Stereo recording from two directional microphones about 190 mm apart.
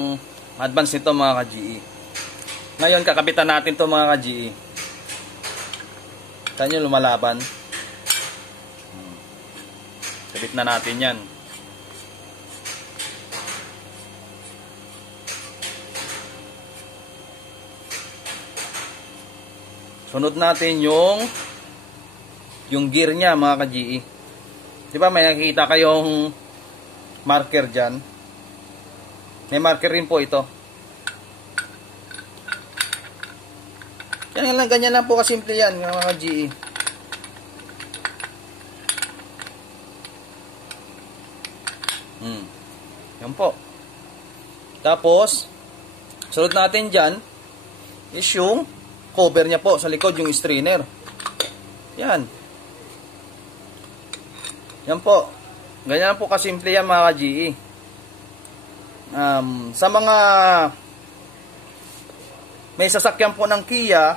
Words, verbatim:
advance nito mga ka-G E. Ngayon kakabitan natin to mga ka-G E. Saan yung lumalaban? Kabit na natin yan. Sunod natin yung yung gear niya mga ka-G E. Di ba may nakikita kayong marker dyan? May marker rin po ito. Yan lang, ganyan lang po kasimple yan mga ka-G E. Hmm. Yan po. Tapos, sunod natin dyan is yung cover niya po sa likod, yung strainer. Yan. Yan po. Ganyan po kasimple yan mga ka-G E. Um, sa mga may sasakyan po ng Kia,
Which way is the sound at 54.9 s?
20° right (ahead or behind).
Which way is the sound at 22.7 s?
20° right (ahead or behind).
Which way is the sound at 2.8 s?
10° right (ahead or behind).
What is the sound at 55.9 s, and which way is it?
Speech, 10° right (ahead or behind).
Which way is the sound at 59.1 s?
15° right (ahead or behind).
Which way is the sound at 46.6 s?
25° right (ahead or behind).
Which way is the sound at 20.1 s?
15° right (ahead or behind).